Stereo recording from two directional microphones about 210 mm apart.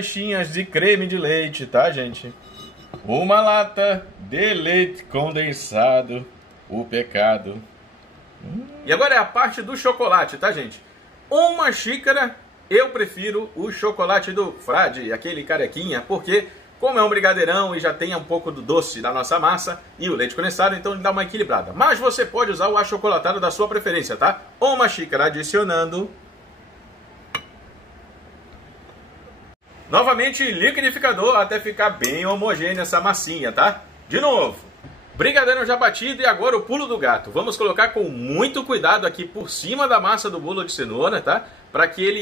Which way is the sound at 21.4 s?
15° right (ahead or behind).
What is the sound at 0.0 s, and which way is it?
A man's voice, 10° right (ahead or behind).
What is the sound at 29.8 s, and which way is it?
A man's voice, 10° right (ahead or behind).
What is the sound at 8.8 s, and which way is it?
A man's voice, 10° right (ahead or behind).